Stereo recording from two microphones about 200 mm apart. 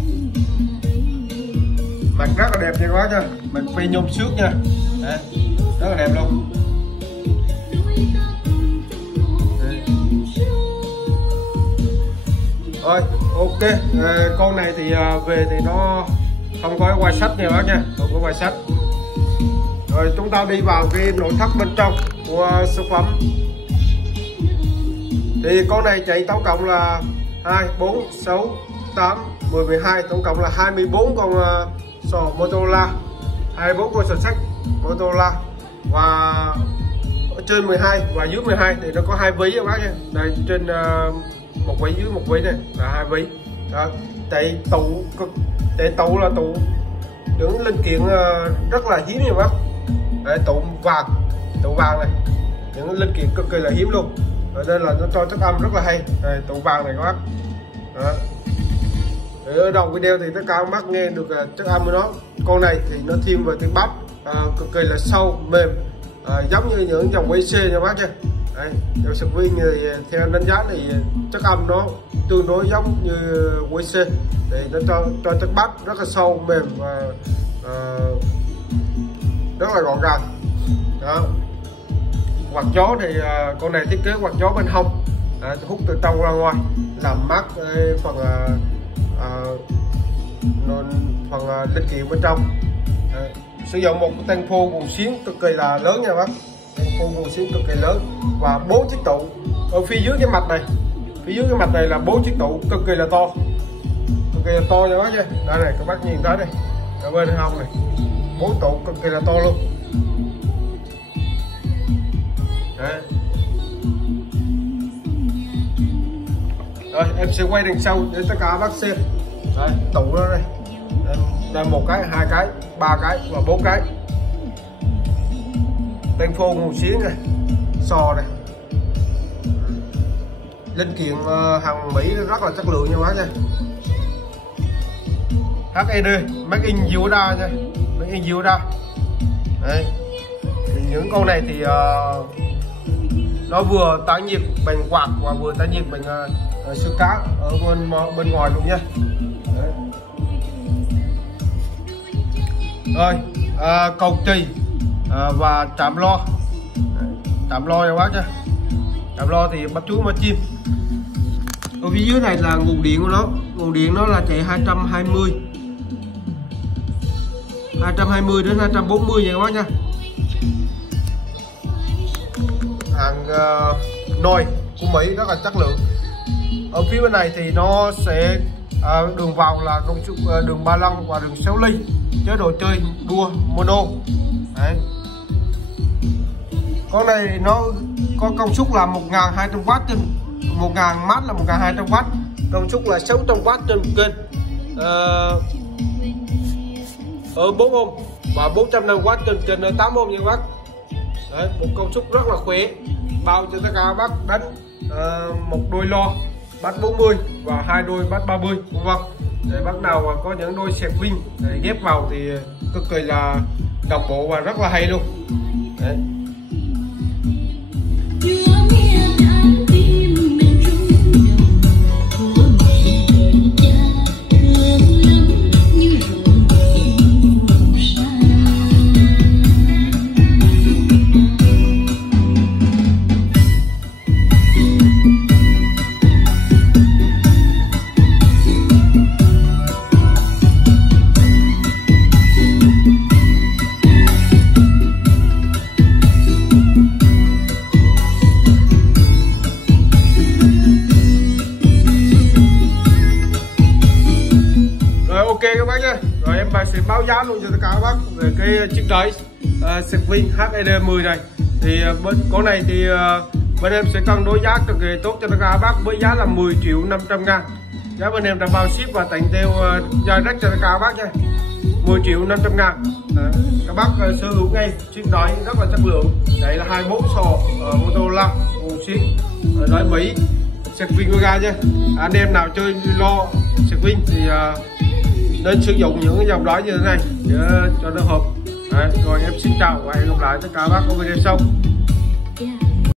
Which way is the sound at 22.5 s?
15° right (ahead or behind).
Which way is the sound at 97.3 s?
15° right (ahead or behind).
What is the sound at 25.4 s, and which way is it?
A man's voice, 15° right (ahead or behind).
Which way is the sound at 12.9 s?
20° right (ahead or behind).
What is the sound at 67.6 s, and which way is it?
Speech, 20° right (ahead or behind).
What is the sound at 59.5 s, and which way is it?
A man's voice, 25° right (ahead or behind).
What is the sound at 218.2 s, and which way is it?
Music, 15° left (ahead or behind).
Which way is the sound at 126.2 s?
10° right (ahead or behind).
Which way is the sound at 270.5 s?
10° right (ahead or behind).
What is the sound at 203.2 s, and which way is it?
A man's voice, 30° right (ahead or behind).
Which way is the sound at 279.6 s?
5° right (ahead or behind).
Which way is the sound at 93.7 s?
5° right (ahead or behind).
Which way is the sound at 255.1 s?
5° right (ahead or behind).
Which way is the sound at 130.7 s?
20° right (ahead or behind).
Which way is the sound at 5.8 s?
5° left (ahead or behind).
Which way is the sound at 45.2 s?
10° right (ahead or behind).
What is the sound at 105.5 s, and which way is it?
Speech, 10° right (ahead or behind).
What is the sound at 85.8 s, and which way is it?
Speech, 10° right (ahead or behind).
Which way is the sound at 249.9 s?
10° left (ahead or behind).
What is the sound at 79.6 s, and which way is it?
Speech, 15° right (ahead or behind).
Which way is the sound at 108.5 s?
15° right (ahead or behind).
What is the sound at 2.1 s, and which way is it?
Speech, 10° left (ahead or behind).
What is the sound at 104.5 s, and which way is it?
Speech, 25° right (ahead or behind).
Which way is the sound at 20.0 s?
10° right (ahead or behind).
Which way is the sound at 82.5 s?
5° right (ahead or behind).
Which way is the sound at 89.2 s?
15° right (ahead or behind).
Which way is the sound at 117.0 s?
5° right (ahead or behind).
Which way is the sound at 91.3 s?
20° right (ahead or behind).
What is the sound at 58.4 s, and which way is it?
Music, 10° left (ahead or behind).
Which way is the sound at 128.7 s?
45° left (ahead or behind).